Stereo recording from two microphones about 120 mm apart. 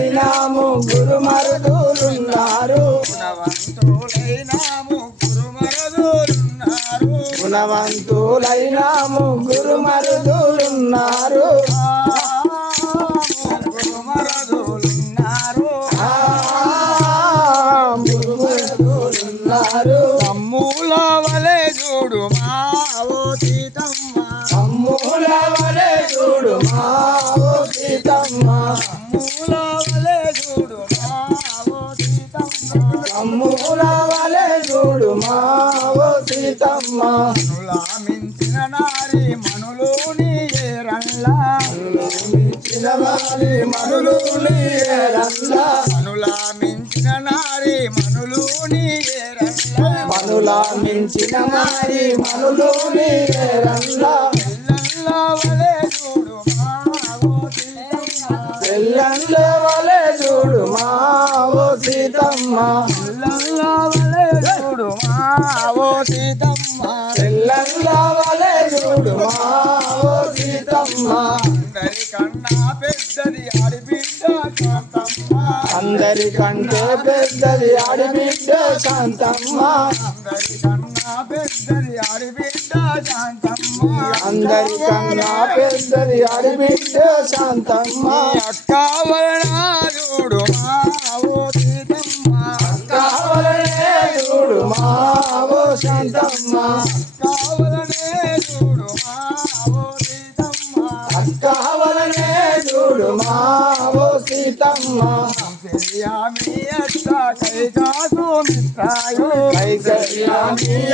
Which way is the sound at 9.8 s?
50° right (ahead or behind).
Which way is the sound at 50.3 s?
45° right (ahead or behind).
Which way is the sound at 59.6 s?
10° right (ahead or behind).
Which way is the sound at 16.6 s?
30° right (ahead or behind).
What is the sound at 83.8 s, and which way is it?
Speech, 15° left (ahead or behind).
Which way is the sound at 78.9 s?
55° right (ahead or behind).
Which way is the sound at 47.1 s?
Centre (ahead or behind).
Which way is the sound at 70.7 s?
25° right (ahead or behind).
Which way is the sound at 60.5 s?
20° right (ahead or behind).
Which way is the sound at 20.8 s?
25° right (ahead or behind).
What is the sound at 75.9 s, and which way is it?
Music, 40° right (ahead or behind).